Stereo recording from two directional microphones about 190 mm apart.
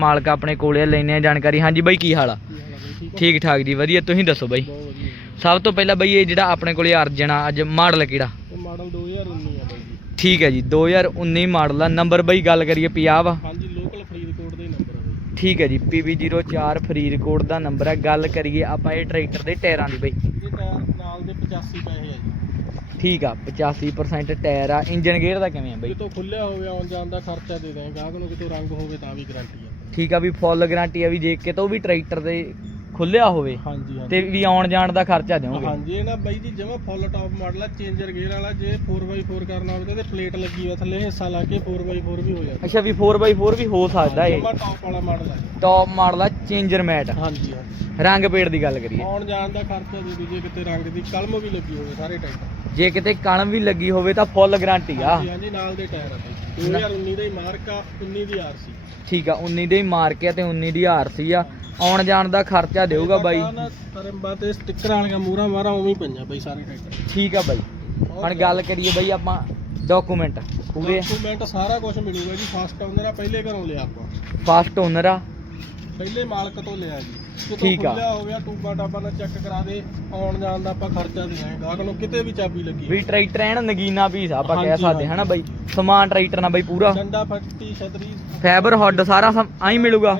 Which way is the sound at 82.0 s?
30° left (ahead or behind).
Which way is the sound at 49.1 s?
35° left (ahead or behind).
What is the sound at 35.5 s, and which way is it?
Speech, 35° left (ahead or behind).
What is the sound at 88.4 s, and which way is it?
A man's voice, 15° right (ahead or behind).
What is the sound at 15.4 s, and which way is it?
Speech, 10° right (ahead or behind).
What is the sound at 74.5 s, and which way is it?
A man's voice, 15° right (ahead or behind).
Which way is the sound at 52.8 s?
20° right (ahead or behind).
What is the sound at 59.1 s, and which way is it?
Speech, 15° right (ahead or behind).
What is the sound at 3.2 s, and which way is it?
Speech, centre (ahead or behind).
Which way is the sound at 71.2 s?
30° left (ahead or behind).